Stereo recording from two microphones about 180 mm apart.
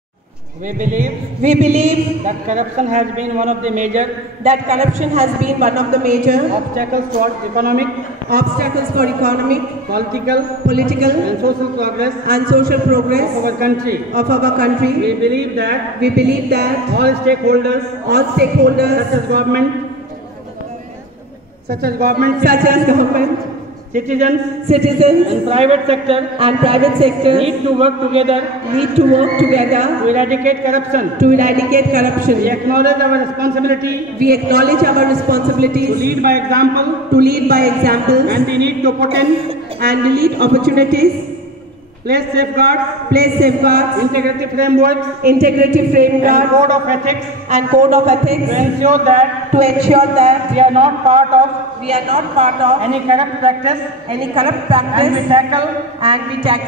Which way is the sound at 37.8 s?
60° right (ahead or behind).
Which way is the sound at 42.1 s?
60° right (ahead or behind).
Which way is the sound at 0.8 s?
45° right (ahead or behind).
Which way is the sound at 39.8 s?
60° right (ahead or behind).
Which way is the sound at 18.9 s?
65° right (ahead or behind).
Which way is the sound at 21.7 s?
55° right (ahead or behind).